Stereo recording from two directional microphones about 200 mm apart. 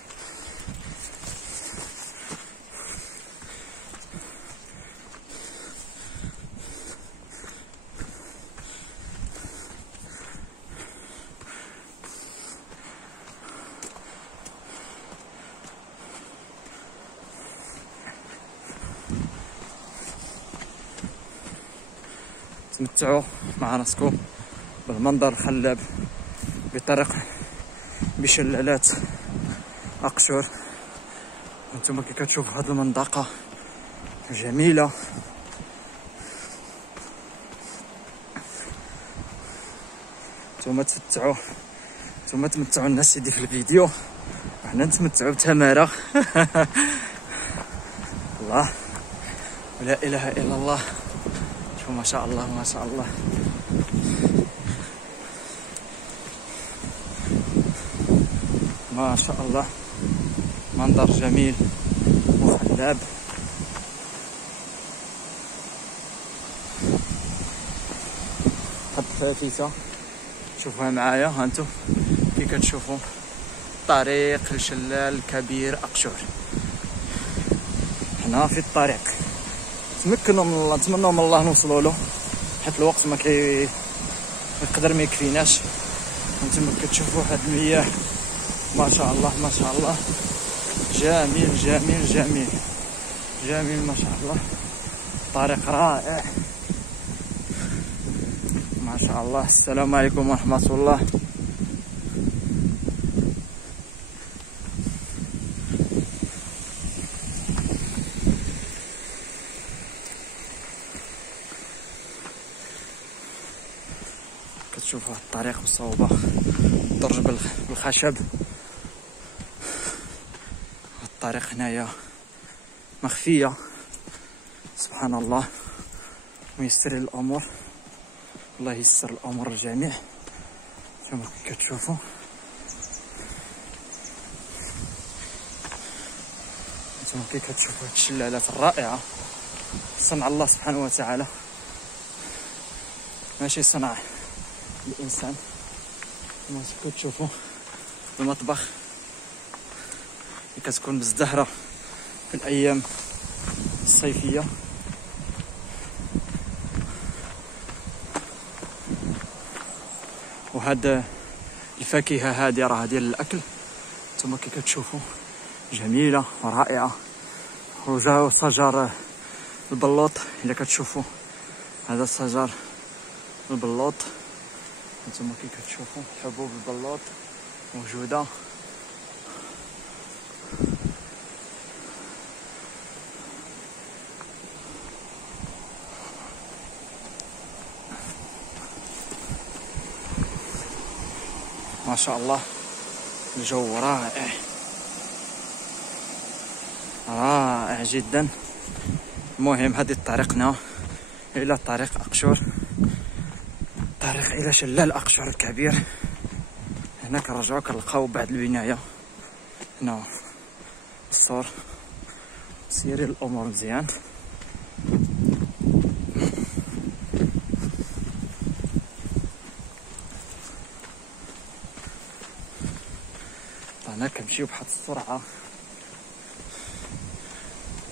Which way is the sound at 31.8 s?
10° left (ahead or behind).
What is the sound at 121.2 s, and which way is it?
Speech, centre (ahead or behind).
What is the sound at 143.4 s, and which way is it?
Speech, 5° left (ahead or behind).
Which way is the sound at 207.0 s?
10° left (ahead or behind).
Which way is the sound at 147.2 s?
30° left (ahead or behind).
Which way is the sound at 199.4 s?
5° left (ahead or behind).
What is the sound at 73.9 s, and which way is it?
Speech, centre (ahead or behind).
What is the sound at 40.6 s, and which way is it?
Speech, 15° left (ahead or behind).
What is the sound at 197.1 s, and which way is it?
Speech, centre (ahead or behind).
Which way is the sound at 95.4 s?
5° left (ahead or behind).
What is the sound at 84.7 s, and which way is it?
Speech, 5° left (ahead or behind).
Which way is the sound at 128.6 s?
10° left (ahead or behind).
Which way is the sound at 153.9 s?
10° left (ahead or behind).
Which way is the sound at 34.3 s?
15° left (ahead or behind).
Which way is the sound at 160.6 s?
Centre (ahead or behind).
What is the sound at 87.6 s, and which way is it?
Speech, 5° left (ahead or behind).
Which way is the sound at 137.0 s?
10° left (ahead or behind).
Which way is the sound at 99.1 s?
10° left (ahead or behind).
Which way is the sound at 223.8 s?
Centre (ahead or behind).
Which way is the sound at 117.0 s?
Centre (ahead or behind).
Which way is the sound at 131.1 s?
10° left (ahead or behind).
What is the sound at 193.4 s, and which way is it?
Speech, centre (ahead or behind).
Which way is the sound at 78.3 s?
10° left (ahead or behind).